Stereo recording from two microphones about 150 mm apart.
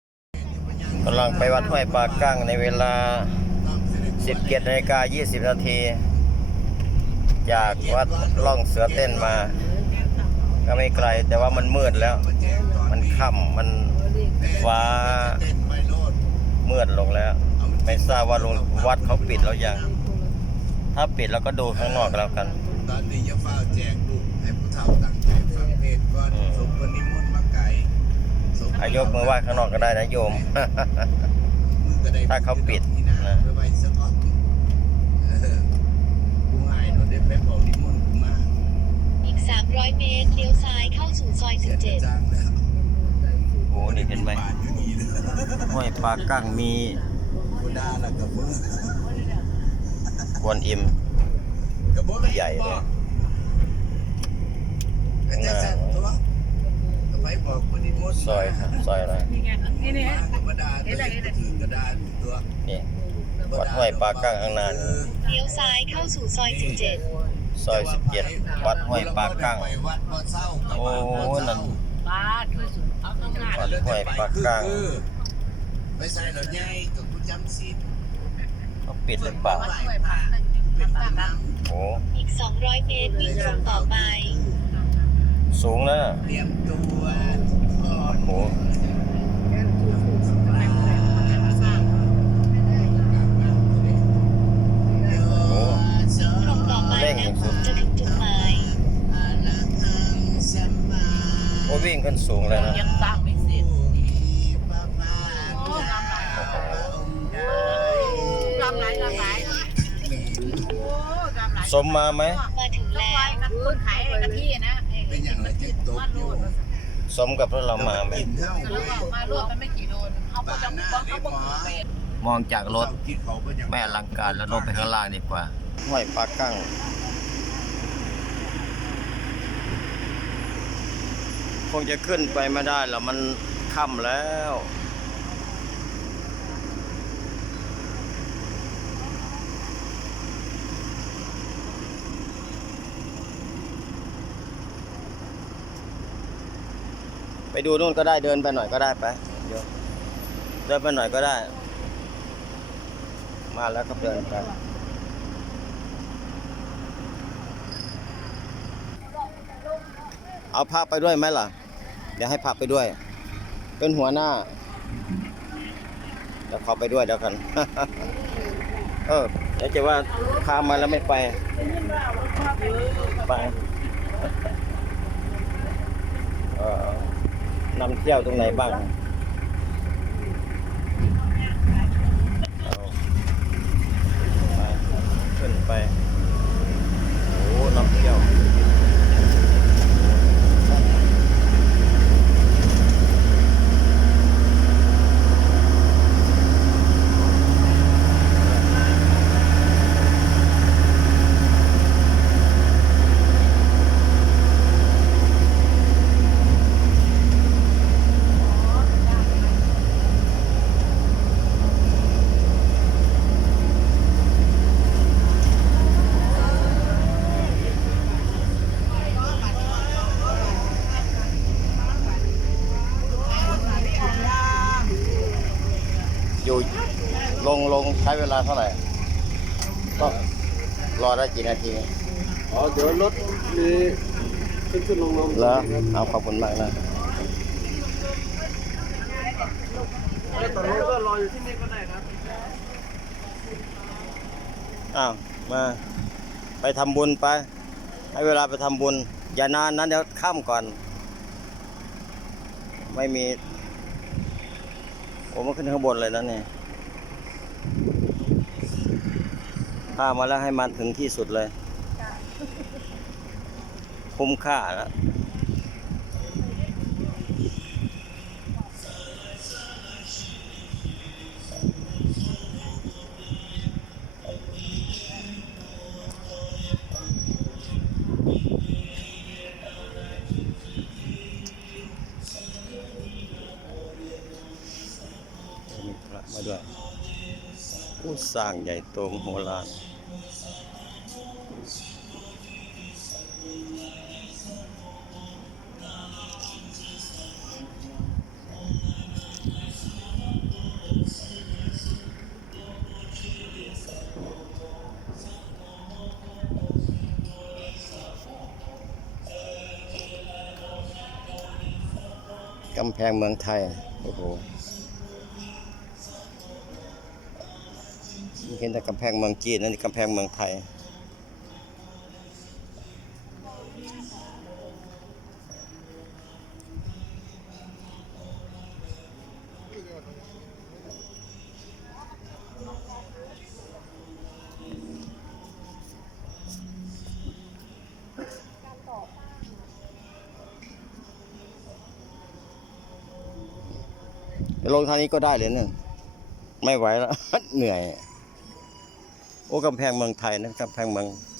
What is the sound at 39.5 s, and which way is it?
Speech, 50° right (ahead or behind).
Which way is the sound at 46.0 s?
10° right (ahead or behind).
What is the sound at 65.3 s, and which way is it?
Speech, 50° right (ahead or behind).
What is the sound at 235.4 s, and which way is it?
Speech, 20° left (ahead or behind).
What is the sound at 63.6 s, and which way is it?
Speech, 25° left (ahead or behind).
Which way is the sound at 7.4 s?
15° left (ahead or behind).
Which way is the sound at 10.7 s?
15° left (ahead or behind).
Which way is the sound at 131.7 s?
15° left (ahead or behind).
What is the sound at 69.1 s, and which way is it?
Speech, 5° left (ahead or behind).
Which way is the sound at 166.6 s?
40° left (ahead or behind).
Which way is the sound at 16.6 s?
20° left (ahead or behind).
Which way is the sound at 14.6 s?
15° left (ahead or behind).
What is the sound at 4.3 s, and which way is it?
Speech, 10° left (ahead or behind).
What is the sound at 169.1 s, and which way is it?
Speech, 30° left (ahead or behind).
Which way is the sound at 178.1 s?
30° left (ahead or behind).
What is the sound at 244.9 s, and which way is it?
Speech, 30° left (ahead or behind).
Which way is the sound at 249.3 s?
25° left (ahead or behind).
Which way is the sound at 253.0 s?
20° left (ahead or behind).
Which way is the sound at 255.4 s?
20° left (ahead or behind).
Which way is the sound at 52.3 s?
20° left (ahead or behind).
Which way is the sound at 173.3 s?
20° left (ahead or behind).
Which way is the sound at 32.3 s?
10° left (ahead or behind).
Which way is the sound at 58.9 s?
25° left (ahead or behind).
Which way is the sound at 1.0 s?
15° left (ahead or behind).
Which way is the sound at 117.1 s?
40° left (ahead or behind).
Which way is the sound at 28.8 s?
15° left (ahead or behind).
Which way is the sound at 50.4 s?
5° left (ahead or behind).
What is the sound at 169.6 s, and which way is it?
Speech, 20° left (ahead or behind).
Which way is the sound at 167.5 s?
20° left (ahead or behind).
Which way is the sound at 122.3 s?
25° left (ahead or behind).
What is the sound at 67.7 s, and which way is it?
Speech, 25° left (ahead or behind).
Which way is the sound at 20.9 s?
10° left (ahead or behind).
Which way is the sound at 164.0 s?
35° left (ahead or behind).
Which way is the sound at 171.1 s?
30° left (ahead or behind).